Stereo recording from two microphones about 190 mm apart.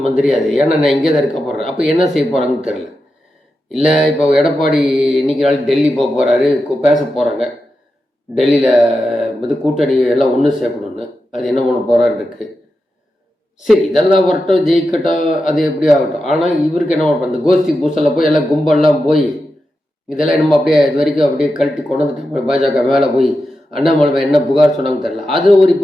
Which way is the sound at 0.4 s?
Centre (ahead or behind).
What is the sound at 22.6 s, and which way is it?
A man's voice, centre (ahead or behind).